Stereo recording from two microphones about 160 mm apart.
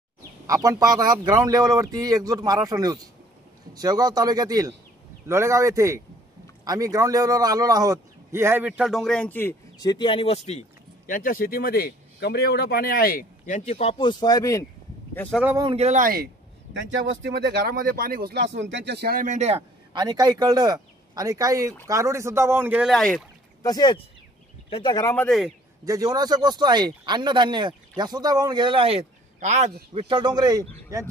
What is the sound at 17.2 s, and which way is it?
Speech, 90° right.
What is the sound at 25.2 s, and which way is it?
A man's voice, centre (ahead or behind).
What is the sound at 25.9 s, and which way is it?
Speech, 25° right (ahead or behind).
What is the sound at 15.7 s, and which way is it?
Speech, 50° right (ahead or behind).